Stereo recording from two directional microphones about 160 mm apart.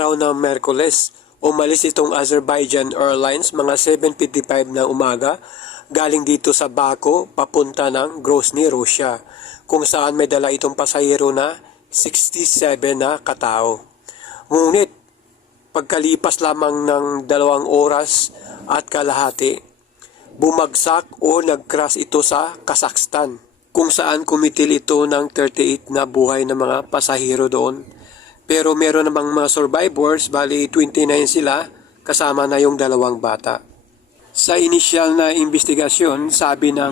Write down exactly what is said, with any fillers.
Araw ng Miyerkules, umalis itong Azerbaijan Airlines mga seven fifty-five ng umaga galing dito sa Baku papunta ng Grozny, Russia, kung saan may dala itong pasahero na sixty-seven na katao. Ngunit pagkalipas lamang ng dalawang oras at kalahati, bumagsak o nag-crash ito sa Kazakhstan, kung saan kumitil ito ng thirty-eight na buhay ng mga pasahero doon. Pero meron namang mga survivors, bali twenty-nine sila, kasama na yung dalawang bata. Sa inisyal na investigasyon, sabi ng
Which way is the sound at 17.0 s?
20° left (ahead or behind).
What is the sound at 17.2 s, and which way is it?
A man's voice, 30° left (ahead or behind).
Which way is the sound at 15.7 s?
30° left (ahead or behind).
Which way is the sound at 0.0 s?
35° left (ahead or behind).